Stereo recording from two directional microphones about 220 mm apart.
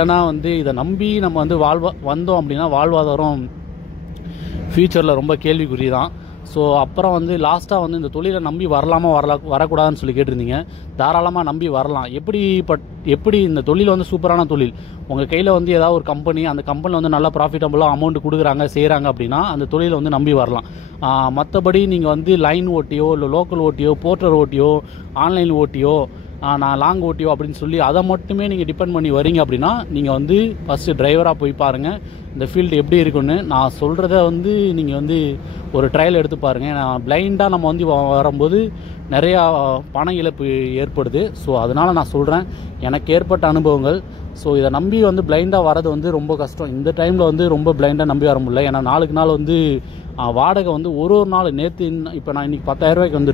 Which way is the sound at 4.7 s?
30° left (ahead or behind).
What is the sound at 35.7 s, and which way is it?
Speech, 30° left (ahead or behind).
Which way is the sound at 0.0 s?
25° left (ahead or behind).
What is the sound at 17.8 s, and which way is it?
Speech, 25° left (ahead or behind).